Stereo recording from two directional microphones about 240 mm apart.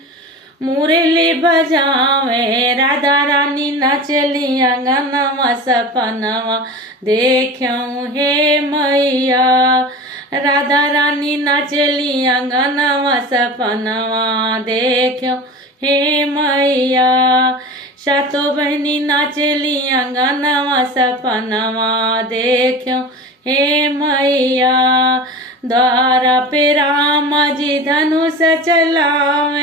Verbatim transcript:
मुरली बजावे राधा रानी नाचली आंगनवा सपनवा देख्यौ हे मैया। राधा रानी नाचली आंगनवा सपनवा देख्यौ हे मैया। सातो बहनी नाचली आंगनवा सपनवा देख्यौ हे मैया। द्वारा पे राम जी धनुष चलावे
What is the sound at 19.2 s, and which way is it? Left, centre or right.
Mantra, centre.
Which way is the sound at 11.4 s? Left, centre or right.
Centre.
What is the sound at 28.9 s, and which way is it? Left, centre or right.
Singing, centre.